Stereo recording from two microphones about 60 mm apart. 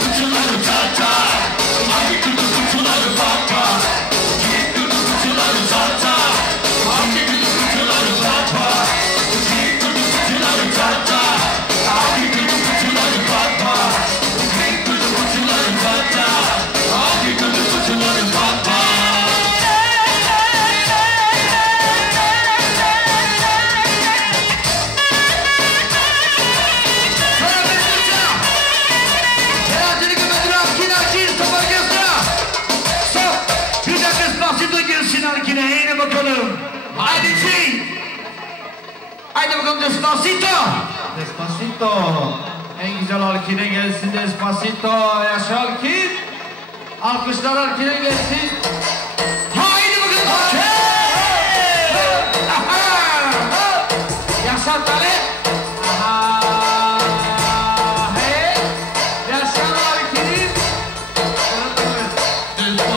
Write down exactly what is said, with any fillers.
Despacito. Despacito. En güzel Alkin'e gelsin Despacito. Yaşa Alkin. Alkışlar Alkin'e gelsin. Haydi bakalım Alkin. Yaşa Talep.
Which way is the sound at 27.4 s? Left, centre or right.
Left.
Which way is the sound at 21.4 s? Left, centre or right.
Centre.